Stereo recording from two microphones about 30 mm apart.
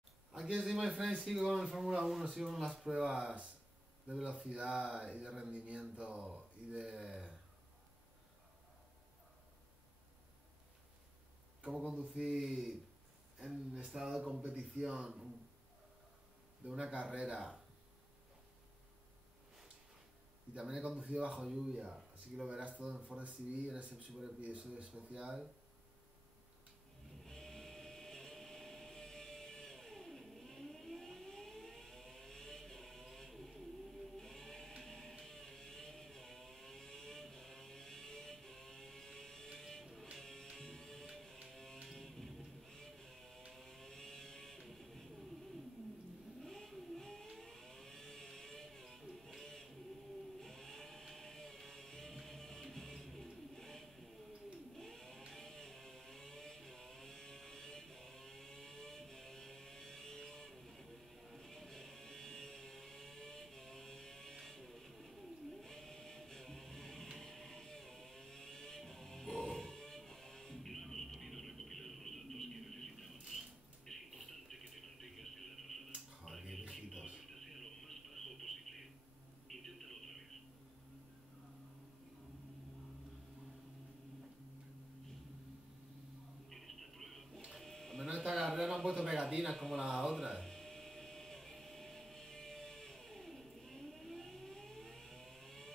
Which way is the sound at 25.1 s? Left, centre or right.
Right.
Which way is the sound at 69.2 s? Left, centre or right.
Centre.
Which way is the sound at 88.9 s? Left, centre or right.
Centre.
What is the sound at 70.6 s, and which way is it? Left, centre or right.
Music, centre.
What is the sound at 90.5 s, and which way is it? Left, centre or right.
Printer, centre.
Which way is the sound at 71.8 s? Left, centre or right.
Centre.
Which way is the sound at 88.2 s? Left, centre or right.
Centre.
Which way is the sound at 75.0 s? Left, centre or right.
Centre.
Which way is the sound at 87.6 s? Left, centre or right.
Centre.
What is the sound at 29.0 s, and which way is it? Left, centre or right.
Music, centre.